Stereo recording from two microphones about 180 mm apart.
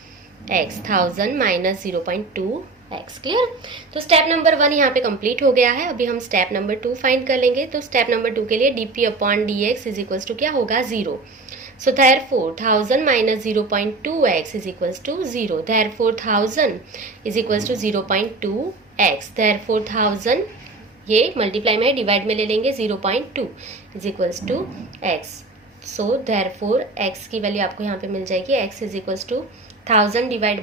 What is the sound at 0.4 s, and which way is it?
A woman's voice, 50° right (ahead or behind).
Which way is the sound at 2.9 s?
25° right (ahead or behind).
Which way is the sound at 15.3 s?
45° right (ahead or behind).